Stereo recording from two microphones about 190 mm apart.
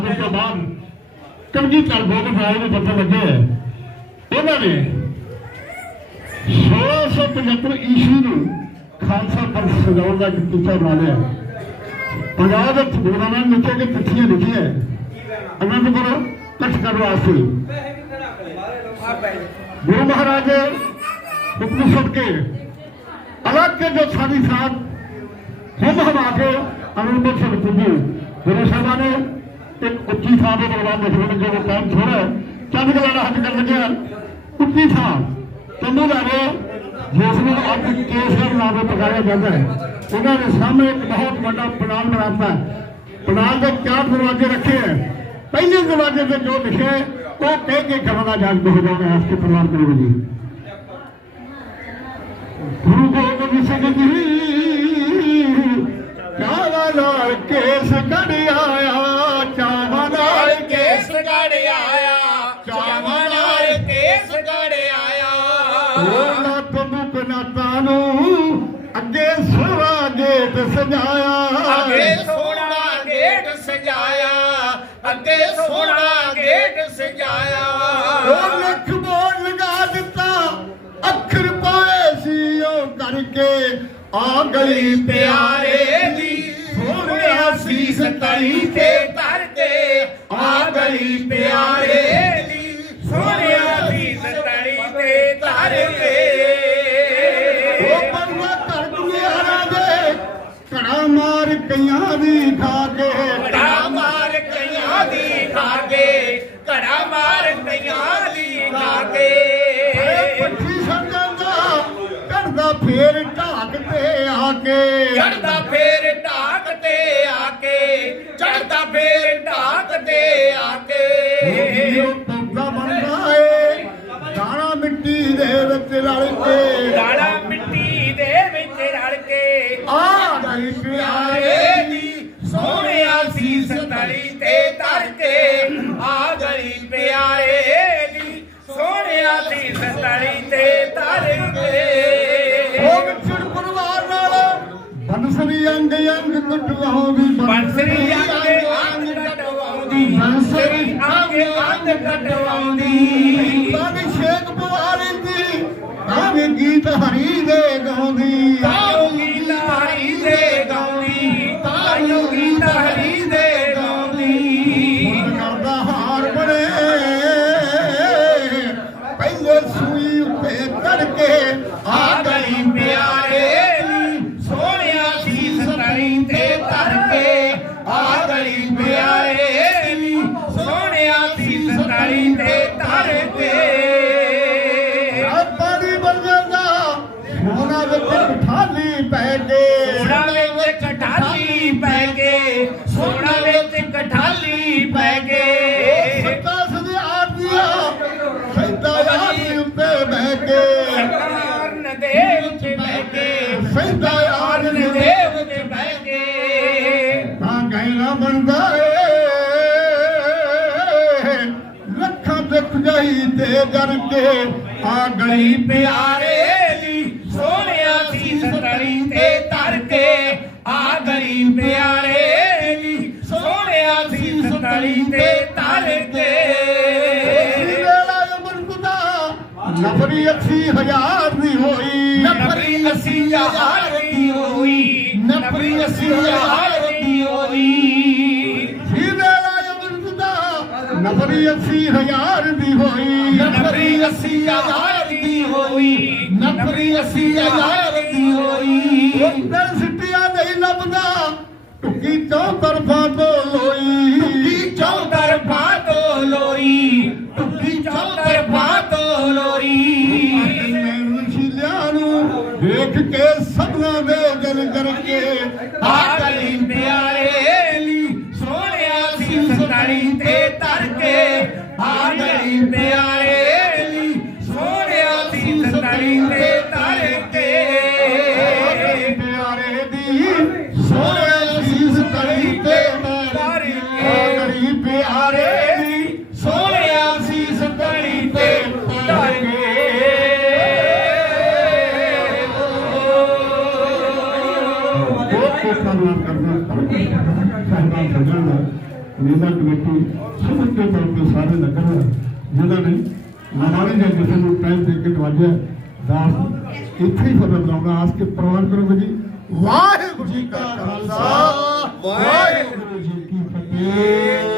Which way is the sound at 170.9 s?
Centre (ahead or behind).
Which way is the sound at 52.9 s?
20° right (ahead or behind).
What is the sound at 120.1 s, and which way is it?
Chant, centre (ahead or behind).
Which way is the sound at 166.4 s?
Centre (ahead or behind).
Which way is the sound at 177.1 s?
15° left (ahead or behind).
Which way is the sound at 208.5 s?
Centre (ahead or behind).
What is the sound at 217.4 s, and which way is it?
Male singing, 15° left (ahead or behind).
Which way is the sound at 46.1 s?
15° right (ahead or behind).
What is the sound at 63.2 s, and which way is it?
Music, 30° left (ahead or behind).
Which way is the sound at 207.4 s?
Centre (ahead or behind).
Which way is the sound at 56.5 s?
20° left (ahead or behind).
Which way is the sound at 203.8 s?
Centre (ahead or behind).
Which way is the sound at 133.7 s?
15° left (ahead or behind).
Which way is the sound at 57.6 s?
40° right (ahead or behind).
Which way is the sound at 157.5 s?
Centre (ahead or behind).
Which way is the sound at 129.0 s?
15° left (ahead or behind).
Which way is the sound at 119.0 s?
Centre (ahead or behind).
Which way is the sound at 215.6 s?
20° left (ahead or behind).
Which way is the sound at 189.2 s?
Centre (ahead or behind).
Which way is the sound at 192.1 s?
15° left (ahead or behind).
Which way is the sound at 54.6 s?
20° right (ahead or behind).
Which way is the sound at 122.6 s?
Centre (ahead or behind).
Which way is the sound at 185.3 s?
Centre (ahead or behind).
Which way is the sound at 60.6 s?
25° left (ahead or behind).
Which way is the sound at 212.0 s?
Centre (ahead or behind).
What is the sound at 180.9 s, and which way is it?
Yodeling, 15° left (ahead or behind).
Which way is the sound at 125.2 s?
Centre (ahead or behind).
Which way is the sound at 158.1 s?
Centre (ahead or behind).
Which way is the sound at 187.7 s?
Centre (ahead or behind).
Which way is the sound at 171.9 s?
20° right (ahead or behind).